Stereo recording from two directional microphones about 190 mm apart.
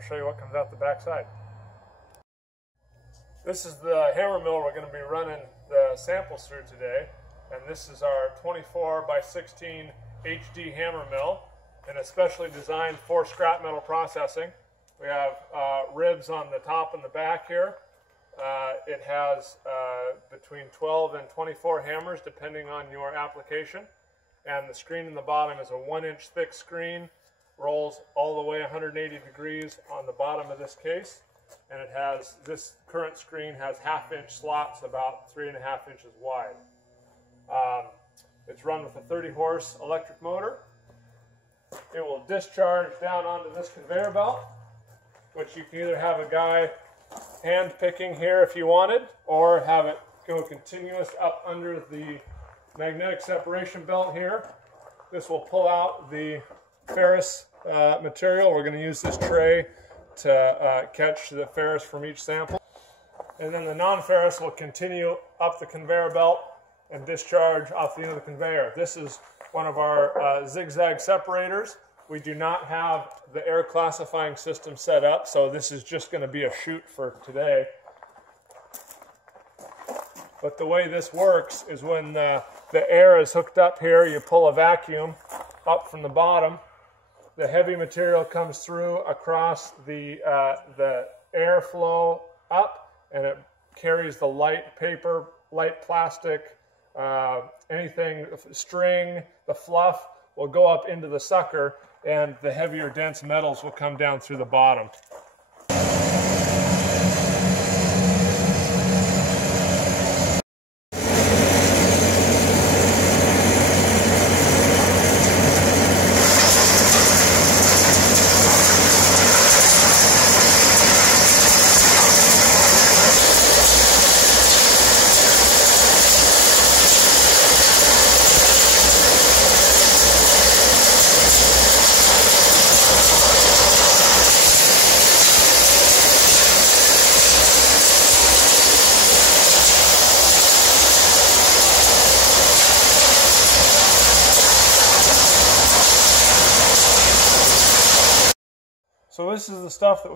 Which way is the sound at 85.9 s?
25° right (ahead or behind).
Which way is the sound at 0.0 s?
Centre (ahead or behind).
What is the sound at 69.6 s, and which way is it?
Speech, 50° right (ahead or behind).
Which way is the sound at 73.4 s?
25° right (ahead or behind).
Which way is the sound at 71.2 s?
20° right (ahead or behind).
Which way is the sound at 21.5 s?
10° right (ahead or behind).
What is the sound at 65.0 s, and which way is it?
Speech, 15° right (ahead or behind).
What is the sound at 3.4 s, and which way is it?
A man's voice, centre (ahead or behind).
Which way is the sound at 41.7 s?
10° right (ahead or behind).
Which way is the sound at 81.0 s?
40° right (ahead or behind).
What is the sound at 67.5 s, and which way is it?
Speech, 15° right (ahead or behind).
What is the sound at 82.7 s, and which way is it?
Speech, 30° right (ahead or behind).